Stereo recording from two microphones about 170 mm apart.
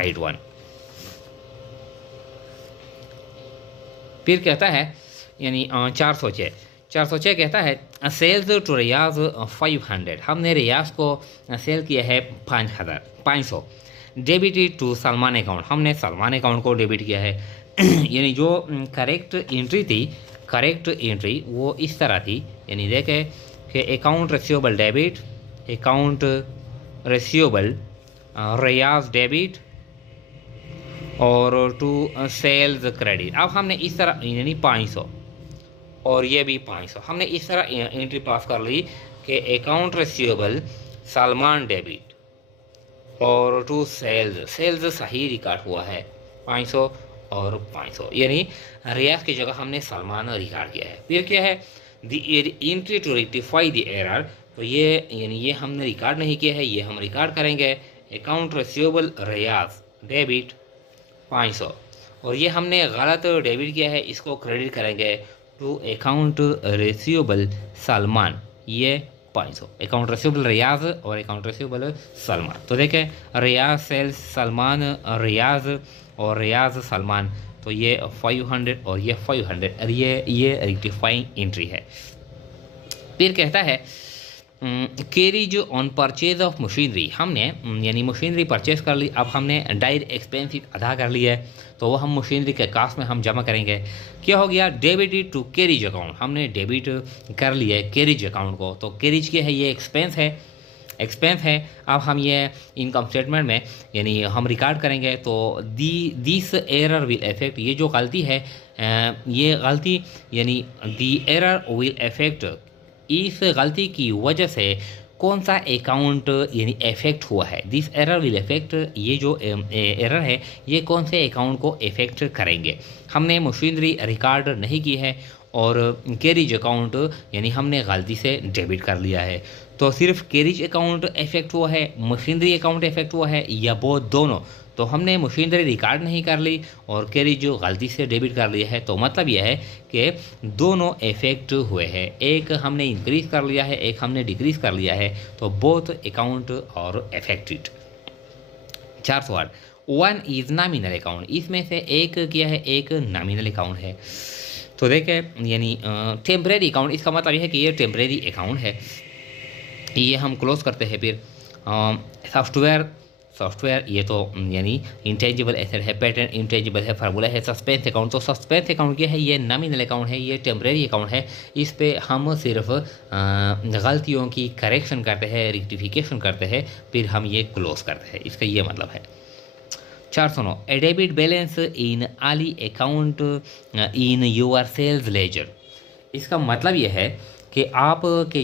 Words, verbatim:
Right one. फिर कहता है यानी चार सौ छः चार सौ छः कहता है sales to Riyaz five hundred, हमने रियाज को सेल किया है पाँच हज़ार पाँच सौ। डेबिट टू सलमान अकाउंट, हमने सलमान अकाउंट को डेबिट किया है। यानी जो करेक्ट एंट्री थी करेक्ट एंट्री वो इस तरह थी, यानी देखें कि account receivable debit, account receivable रियाज डेबिट और टू सेल्स क्रेडिट। अब हमने इस तरह यानी पाँच सौ और ये भी पाँच सौ, हमने इस तरह एंट्री पास कर ली कि अकाउंट रिसीवेबल सलमान डेबिट और टू सेल्स सेल्स सही रिकॉर्ड हुआ है पाँच सौ और पाँच सौ, यानी रियाज की जगह हमने सलमान रिकॉर्ड किया है। फिर क्या है the entry to rectify the error, तो ये यानी ये हमने रिकॉर्ड नहीं किया है, ये हम रिकॉर्ड करेंगे अकाउंट रिसीवेबल रियाज डेबिट पाँच सौ और ये हमने गलत डेबिट किया है, इसको क्रेडिट करेंगे टू अकाउंट रिसीवेबल सलमान, ये पाँच सौ। अकाउंट रिसीवेबल रियाज और अकाउंट रिसीवेबल सलमान, तो देखें रियाज सेल्स सलमान रियाज और रियाज सलमान, तो ये पाँच सौ और ये पाँच सौ और ये ये रेक्टिफाइंग एंट्री है। फिर कहता है carries on purchase of machinery, हमने यानी मशीनरी परचेज कर ली, अब हमने डायरेक्ट एक्सपेंसिव अदा कर लिया है, तो वो हम मशीनरी के कास्ट में हम जमा करेंगे। क्या हो गया डेबिट टू कैरीज अकाउंट, हमने डेबिट कर लिया है कैरीज अकाउंट को, तो कैरीज क्या है ये एक्सपेंस है एक्सपेंस है। अब हम ये इनकम स्टेटमेंट में यानी हम रिकॉर्ड करेंगे, तो दी दिस एरर विल अफेक्ट, ये जो गलती है ये गलती यानी दी एरर विल अफेक्ट, इस गलती की वजह से कौन सा अकाउंट यानी इफेक्ट हुआ है। दिस एरर विल इफेक्ट, ये जो एरर है ये कौन से अकाउंट को इफेक्ट करेंगे। हमने मशीनरी रिकॉर्ड नहीं की है और कैरीज अकाउंट यानी हमने गलती से डेबिट कर लिया है, तो सिर्फ कैरीज अकाउंट इफेक्ट हुआ है, मशीनरी अकाउंट इफेक्ट हुआ है या वो दोनों। तो हमने मशीनरी रिकॉर्ड नहीं कर ली और कैरीज जो गलती से डेबिट कर लिया है, तो मतलब यह है कि दोनों इफेक्ट हुए हैं, एक हमने इंक्रीज कर लिया है एक हमने डिक्रीज कर लिया है, तो बोथ अकाउंट और इफेक्टेड। चार सौ आठ वन इज नॉमिनल अकाउंट, इसमें से एक क्या है एक नॉमिनल अकाउंट है, तो देखें यानी टेम्परेरी अकाउंट, इसका मतलब यह है कि ये टेम्परेरी अकाउंट है, ये हम क्लोज करते हैं। फिर सॉफ्टवेयर सॉफ्टवेयर ये तो यानी इंटेंजिबल एसेट है, पेटेंट इंटेंजिबल है, फार्मूला है। सस्पेंस अकाउंट, तो सस्पेंस अकाउंट क्या है ये नॉमिनल अकाउंट है, ये टेम्परेरी अकाउंट है, इस पे हम सिर्फ गलतियों की करेक्शन करते हैं रेक्टिफिकेशन करते हैं, फिर हम ये क्लोज करते हैं, इसका ये मतलब है। चार सौ नौ ए डेबिट बैलेंस इन आली account in your sales laser, इसका मतलब यह है कि आप के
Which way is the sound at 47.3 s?
45° left (ahead or behind).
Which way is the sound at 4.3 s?
35° left (ahead or behind).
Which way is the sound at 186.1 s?
10° left (ahead or behind).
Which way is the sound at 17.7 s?
35° left (ahead or behind).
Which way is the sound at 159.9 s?
45° left (ahead or behind).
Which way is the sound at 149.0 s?
45° left (ahead or behind).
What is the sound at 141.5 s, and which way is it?
Speech, 35° left (ahead or behind).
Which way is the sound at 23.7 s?
40° left (ahead or behind).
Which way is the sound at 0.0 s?
45° left (ahead or behind).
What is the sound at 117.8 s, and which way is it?
Speech, 40° left (ahead or behind).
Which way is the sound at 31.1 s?
50° left (ahead or behind).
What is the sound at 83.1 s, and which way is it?
Speech, 30° left (ahead or behind).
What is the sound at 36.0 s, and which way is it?
Speech, 45° left (ahead or behind).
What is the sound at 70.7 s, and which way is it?
Speech, 35° left (ahead or behind).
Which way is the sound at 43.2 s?
50° left (ahead or behind).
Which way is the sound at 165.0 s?
40° left (ahead or behind).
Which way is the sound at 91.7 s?
25° left (ahead or behind).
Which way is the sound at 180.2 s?
50° left (ahead or behind).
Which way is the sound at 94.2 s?
35° left (ahead or behind).